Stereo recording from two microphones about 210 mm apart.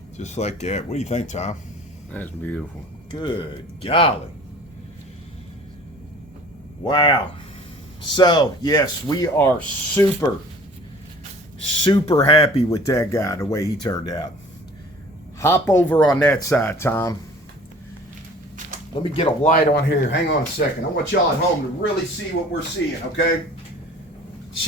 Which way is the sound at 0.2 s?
30° left (ahead or behind).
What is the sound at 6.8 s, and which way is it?
Speech, 20° left (ahead or behind).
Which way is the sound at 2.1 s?
10° left (ahead or behind).